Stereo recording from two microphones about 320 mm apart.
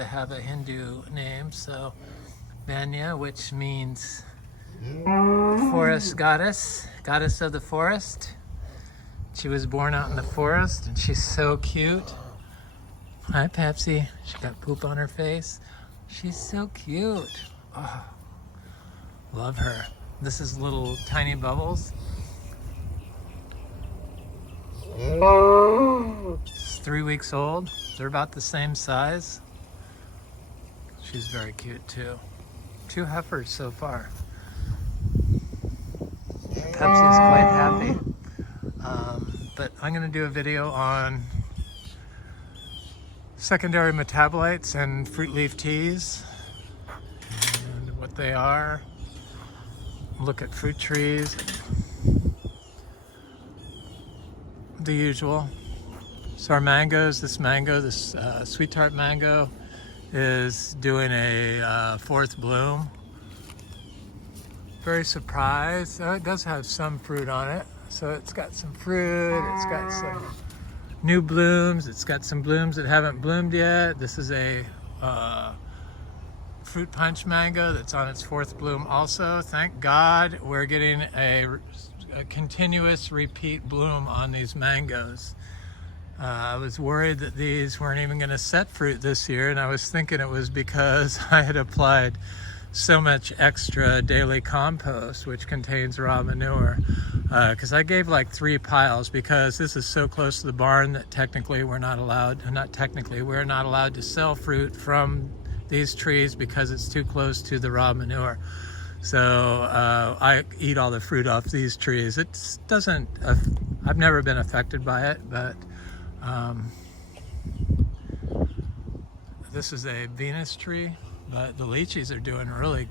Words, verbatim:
have a Hindu name, so Vanya, which means forest goddess, goddess of the forest. She was born out in the forest, and she's so cute. Hi, Pepsi. She got poop on her face. She's so cute. Oh, love her. This is little tiny Bubbles. She's three weeks old. They're about the same size. She's very cute too. Two heifers so far. Pepsi's quite happy. Um, but I'm going to do a video on secondary metabolites and fruit leaf teas and what they are. Look at fruit trees. The usual. So our mangoes, this mango, this uh, sweet tart mango is doing a uh, fourth bloom. Very surprised. Oh, it does have some fruit on it. So it's got some fruit, it's got some new blooms, it's got some blooms that haven't bloomed yet. This is a uh, fruit punch mango that's on its fourth bloom also. Thank God we're getting a, a continuous repeat bloom on these mangoes. Uh, I was worried that these weren't even going to set fruit this year, and I was thinking it was because I had applied so much extra daily compost, which contains raw manure, because uh, I gave like three piles, because this is so close to the barn that technically we're not allowed, not technically, we're not allowed to sell fruit from these trees because it's too close to the raw manure. So uh, I eat all the fruit off these trees. It doesn't, uh, I've never been affected by it, but um, this is a Venus tree, but the lychees are doing really good.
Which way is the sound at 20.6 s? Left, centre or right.
Centre.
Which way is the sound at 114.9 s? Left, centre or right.
Centre.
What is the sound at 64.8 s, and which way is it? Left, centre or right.
Speech, centre.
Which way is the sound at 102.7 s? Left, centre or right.
Centre.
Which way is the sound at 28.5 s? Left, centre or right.
Centre.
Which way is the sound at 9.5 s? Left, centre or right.
Centre.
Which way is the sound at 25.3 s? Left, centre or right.
Centre.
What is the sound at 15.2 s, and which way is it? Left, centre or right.
Speech, centre.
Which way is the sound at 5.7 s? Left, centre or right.
Centre.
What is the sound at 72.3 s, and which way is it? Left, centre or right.
Speech, centre.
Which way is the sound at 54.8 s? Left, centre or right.
Centre.